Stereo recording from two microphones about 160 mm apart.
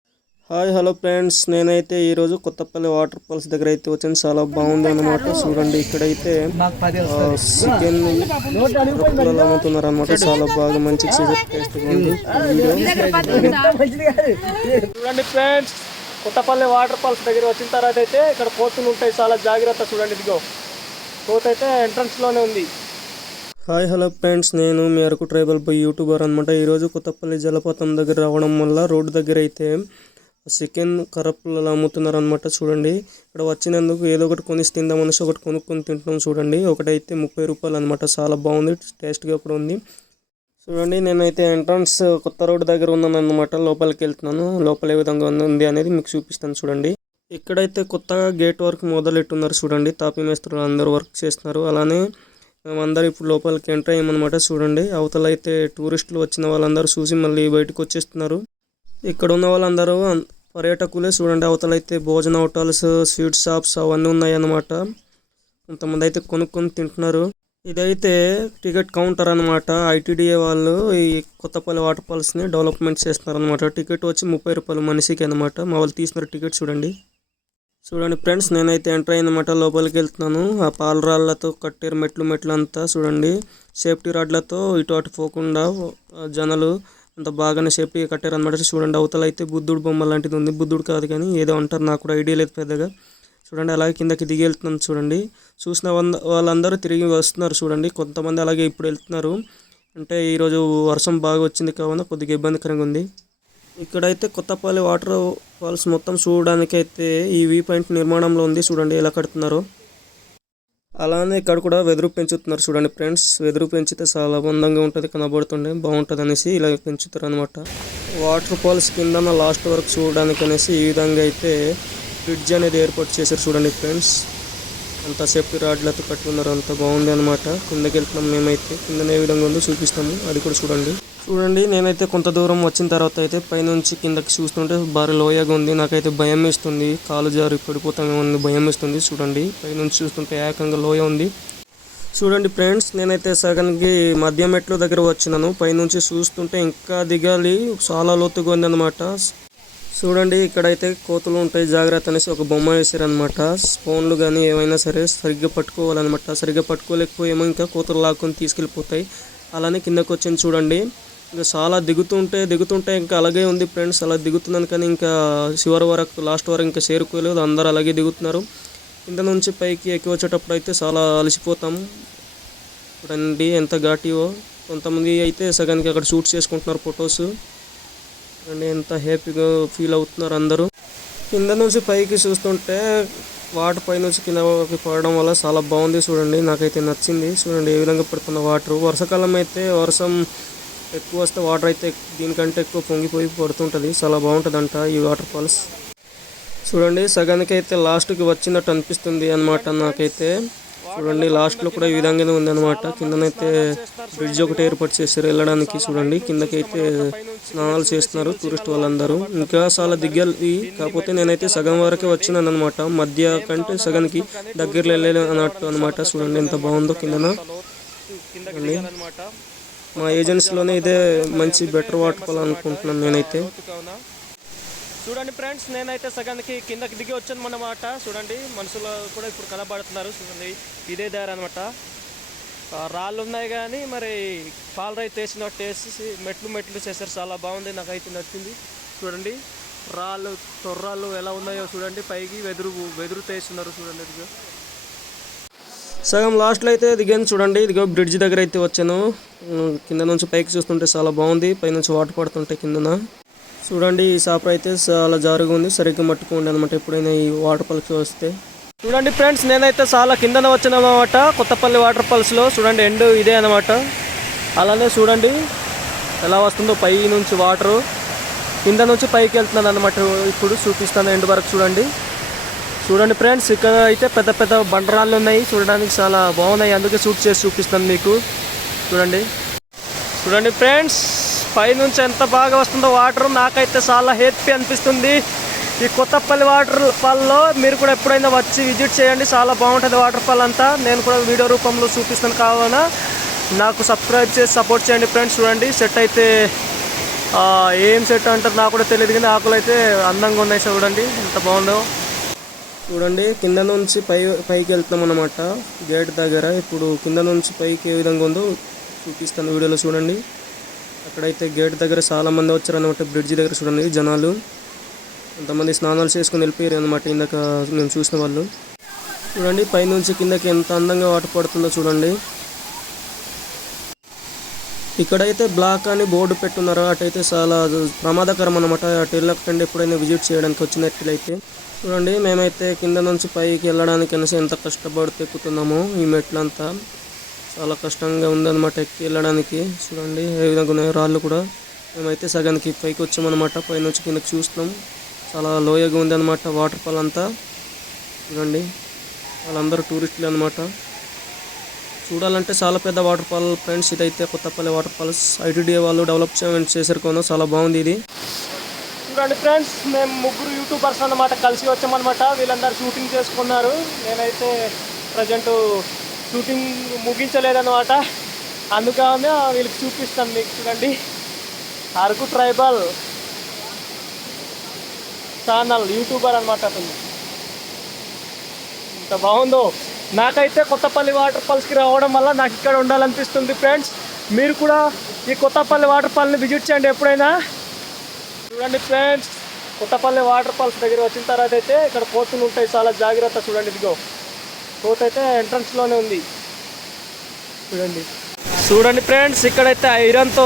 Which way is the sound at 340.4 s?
10° left (ahead or behind).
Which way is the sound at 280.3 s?
5° left (ahead or behind).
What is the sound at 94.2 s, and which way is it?
Speech, 15° left (ahead or behind).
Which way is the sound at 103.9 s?
25° left (ahead or behind).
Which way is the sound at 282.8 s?
5° left (ahead or behind).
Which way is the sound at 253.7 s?
15° left (ahead or behind).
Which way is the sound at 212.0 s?
5° left (ahead or behind).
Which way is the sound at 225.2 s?
5° right (ahead or behind).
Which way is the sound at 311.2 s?
15° left (ahead or behind).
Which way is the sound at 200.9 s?
Centre (ahead or behind).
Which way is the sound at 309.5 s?
15° left (ahead or behind).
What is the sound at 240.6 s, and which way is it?
Speech, centre (ahead or behind).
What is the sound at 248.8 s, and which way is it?
Speech, centre (ahead or behind).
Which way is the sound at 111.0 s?
20° left (ahead or behind).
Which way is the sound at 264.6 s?
30° right (ahead or behind).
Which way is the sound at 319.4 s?
15° left (ahead or behind).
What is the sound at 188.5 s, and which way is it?
Speech, 10° left (ahead or behind).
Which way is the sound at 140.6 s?
Centre (ahead or behind).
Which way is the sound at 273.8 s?
15° right (ahead or behind).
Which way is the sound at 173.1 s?
5° left (ahead or behind).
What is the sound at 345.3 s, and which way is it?
Speech, 5° left (ahead or behind).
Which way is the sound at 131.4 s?
20° left (ahead or behind).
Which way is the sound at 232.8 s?
Centre (ahead or behind).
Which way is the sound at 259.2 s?
15° right (ahead or behind).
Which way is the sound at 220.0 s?
10° left (ahead or behind).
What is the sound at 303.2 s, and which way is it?
Speech, 15° left (ahead or behind).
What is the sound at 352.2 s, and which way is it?
Speech, 10° left (ahead or behind).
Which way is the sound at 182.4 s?
5° left (ahead or behind).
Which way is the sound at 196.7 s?
15° left (ahead or behind).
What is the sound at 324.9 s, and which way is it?
Speech, 15° left (ahead or behind).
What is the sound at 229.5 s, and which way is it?
Speech, 5° right (ahead or behind).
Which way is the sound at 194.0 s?
10° left (ahead or behind).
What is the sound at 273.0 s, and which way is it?
Speech, 25° right (ahead or behind).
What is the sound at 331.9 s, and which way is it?
Speech, 15° left (ahead or behind).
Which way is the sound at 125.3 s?
15° left (ahead or behind).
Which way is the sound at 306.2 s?
20° left (ahead or behind).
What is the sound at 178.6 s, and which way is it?
Speech, 5° left (ahead or behind).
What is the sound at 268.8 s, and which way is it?
Speech, 20° right (ahead or behind).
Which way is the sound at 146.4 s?
10° left (ahead or behind).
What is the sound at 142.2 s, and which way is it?
Speech, 20° left (ahead or behind).